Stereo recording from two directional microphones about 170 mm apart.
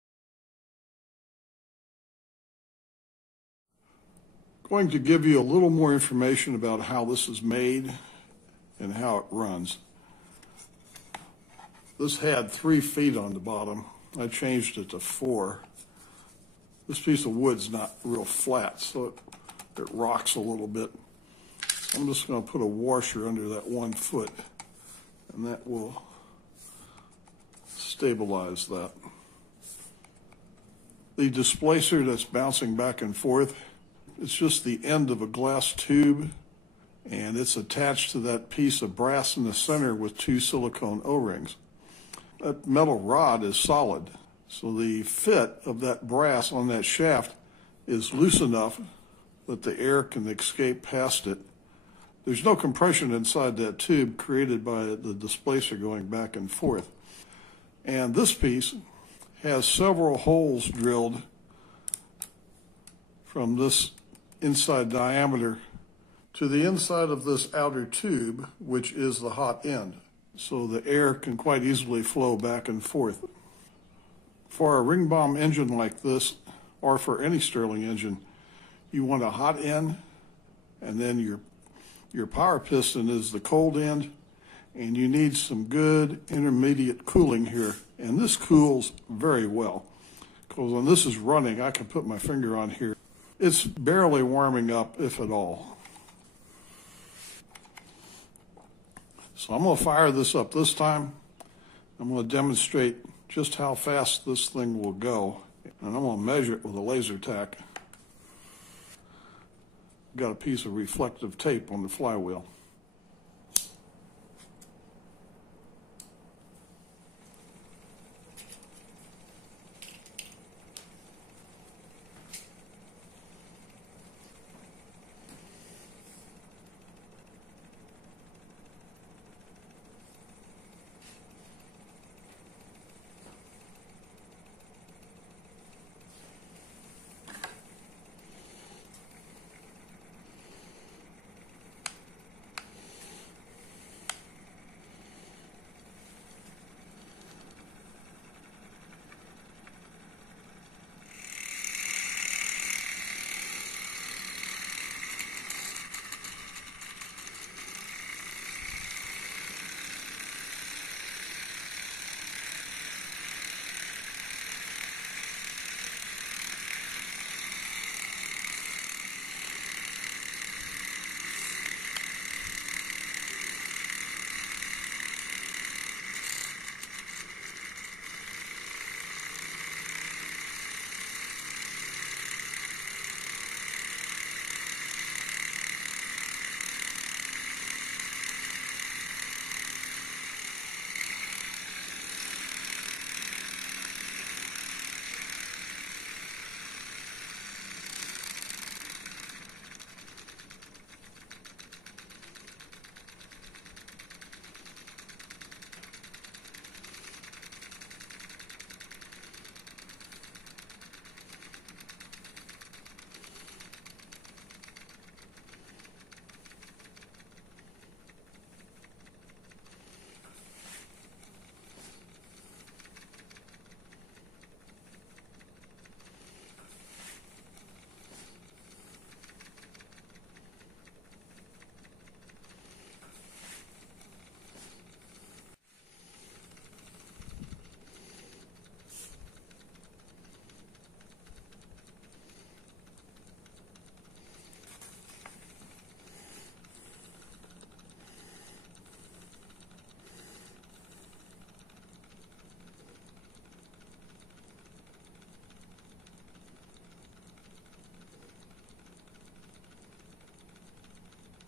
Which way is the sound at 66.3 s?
25° left (ahead or behind).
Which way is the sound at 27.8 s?
35° left (ahead or behind).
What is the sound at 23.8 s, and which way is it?
Speech, 35° left (ahead or behind).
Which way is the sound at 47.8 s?
35° left (ahead or behind).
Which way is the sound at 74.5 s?
40° left (ahead or behind).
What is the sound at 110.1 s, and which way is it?
Speech, 35° left (ahead or behind).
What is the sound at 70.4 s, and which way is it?
Speech, 40° left (ahead or behind).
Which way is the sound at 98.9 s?
35° left (ahead or behind).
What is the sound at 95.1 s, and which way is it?
Speech, 40° left (ahead or behind).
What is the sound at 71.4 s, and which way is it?
Speech, 40° left (ahead or behind).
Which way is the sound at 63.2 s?
40° left (ahead or behind).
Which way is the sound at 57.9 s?
40° left (ahead or behind).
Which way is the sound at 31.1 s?
40° left (ahead or behind).